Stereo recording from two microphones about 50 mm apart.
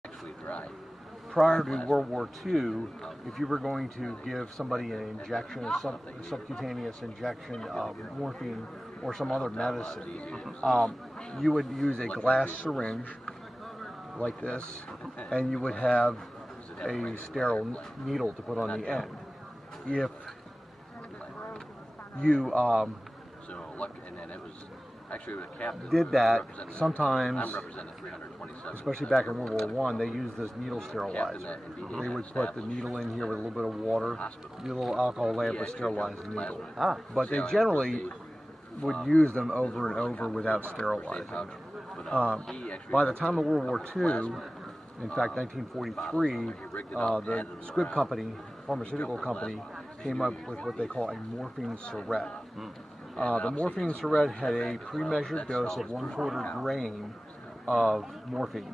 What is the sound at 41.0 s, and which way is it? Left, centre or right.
Speech, left.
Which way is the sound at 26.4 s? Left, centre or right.
Centre.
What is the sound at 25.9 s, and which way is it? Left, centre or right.
A man's voice, centre.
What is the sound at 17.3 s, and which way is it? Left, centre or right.
Speech, centre.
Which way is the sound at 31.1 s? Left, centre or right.
Centre.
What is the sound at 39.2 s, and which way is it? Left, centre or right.
Speech, centre.